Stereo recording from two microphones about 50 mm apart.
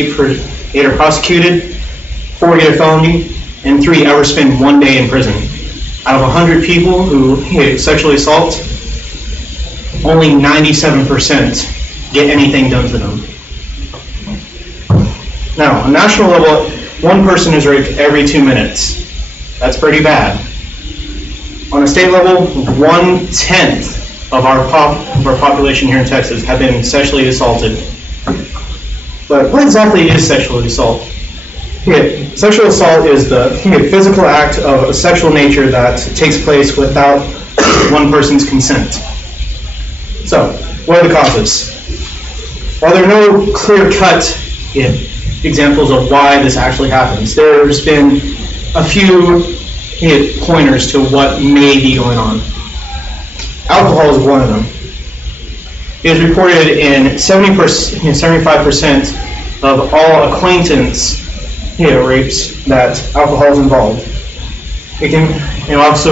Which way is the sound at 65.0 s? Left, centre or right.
Centre.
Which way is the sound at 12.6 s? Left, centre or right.
Right.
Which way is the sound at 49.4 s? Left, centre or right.
Right.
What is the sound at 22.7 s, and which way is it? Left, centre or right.
A man's voice, centre.